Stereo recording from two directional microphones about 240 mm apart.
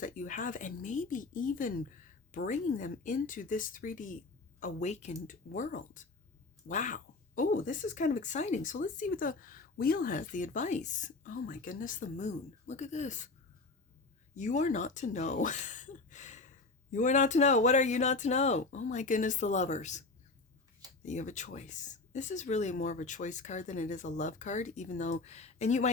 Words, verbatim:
that you have, and maybe even bringing them into this three D awakened world. Wow. Oh, this is kind of exciting. So let's see what the wheel has, the advice. Oh my goodness, the moon. Look at this. You are not to know. You are not to know. What are you not to know? Oh my goodness, the Lovers. You have a choice. This is really more of a choice card than it is a love card, even though, and you might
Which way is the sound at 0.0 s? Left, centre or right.
Left.